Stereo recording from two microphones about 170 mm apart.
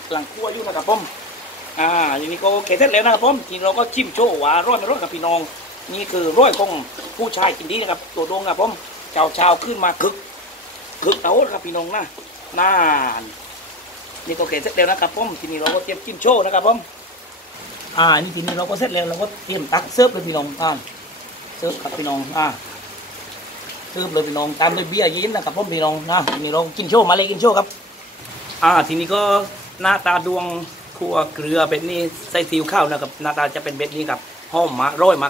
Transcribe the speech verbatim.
หลังคั่วอยู่นะครับผมอ่าอย่างนี้ก็โอเคเสร็จแล้วนะครับผมทีเราก็ชิมโชว์ว่าร้อยไม่ร้อยกับพี่น้องนี่คือร้อยของผู้ชายกินดีนะครับตัวดงครับผมเจ้าชาวขึ้นมาคึกคึกเอาครับพี่น้องนะน่านี่ก็โอเคเสร็จแล้วนะครับผมทีนี้เราก็เตรียมชิมโชว์นะครับผมอ่านี่ทีนี้เราก็เสร็จแล้วเราก็เตรียมตักเสิร์ฟเลยพี่น้องอ่าเสิร์ฟครับพี่น้องอ่าเสิร์ฟเลยพี่น้องตามด้วยเบียร์เย็นนะครับผมพี่น้องนะทีนี้เรากินโชว์มาเลยกินโชว์ครับอ่าทีนี้ก็หน้าตาดวงคั่วเกลือแบบนี้ใส่ซีอิ๊วข้าวนะครับหน้าตาจะเป็นแบบนี้ครับหอมมาร้อยมา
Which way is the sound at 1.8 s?
45° left (ahead or behind).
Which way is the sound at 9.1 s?
35° left (ahead or behind).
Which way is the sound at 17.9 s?
25° left (ahead or behind).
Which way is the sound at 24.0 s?
20° left (ahead or behind).